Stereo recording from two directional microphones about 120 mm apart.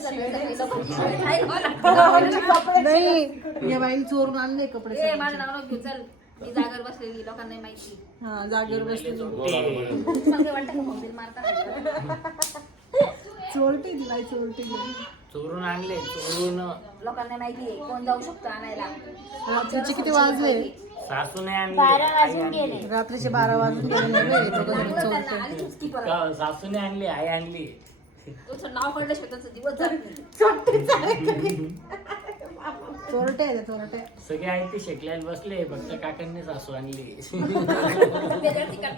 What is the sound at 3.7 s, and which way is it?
A woman's voice, 30° right (ahead or behind).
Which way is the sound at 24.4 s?
30° right (ahead or behind).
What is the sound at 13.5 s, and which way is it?
A woman's voice, 45° right (ahead or behind).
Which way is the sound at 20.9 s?
15° left (ahead or behind).